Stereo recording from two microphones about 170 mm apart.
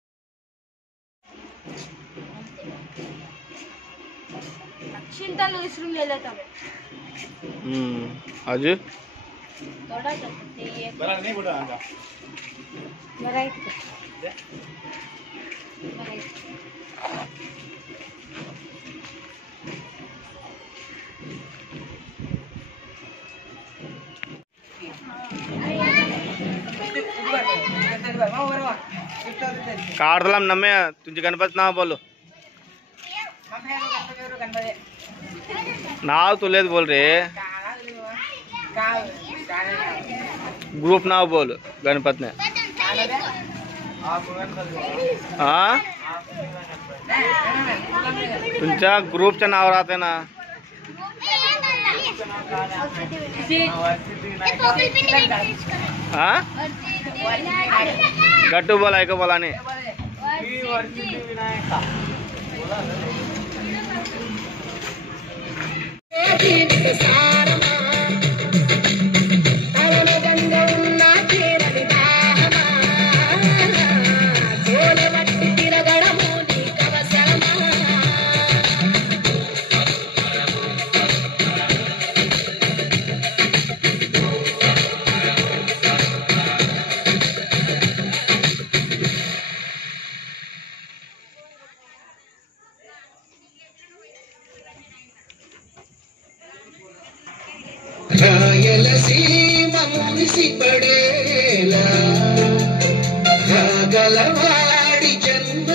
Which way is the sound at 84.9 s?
30° right (ahead or behind).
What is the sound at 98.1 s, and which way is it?
Music, 30° right (ahead or behind).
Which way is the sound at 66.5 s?
25° right (ahead or behind).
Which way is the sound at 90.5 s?
75° right (ahead or behind).